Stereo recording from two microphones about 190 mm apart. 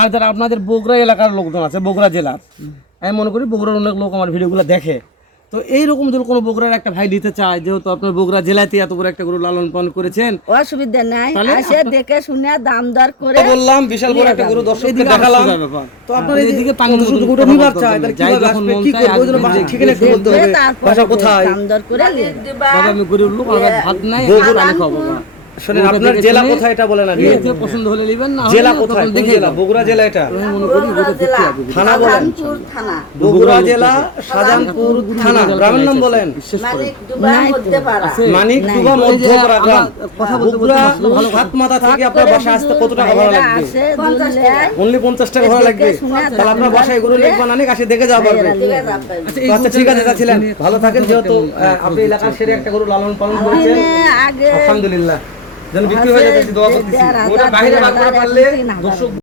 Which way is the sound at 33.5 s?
40° left (ahead or behind).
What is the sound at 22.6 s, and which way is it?
A man's voice, 25° left (ahead or behind).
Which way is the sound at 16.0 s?
55° left (ahead or behind).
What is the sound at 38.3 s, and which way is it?
Speech, 40° left (ahead or behind).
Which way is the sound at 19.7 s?
55° left (ahead or behind).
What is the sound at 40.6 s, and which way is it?
Speech, 45° left (ahead or behind).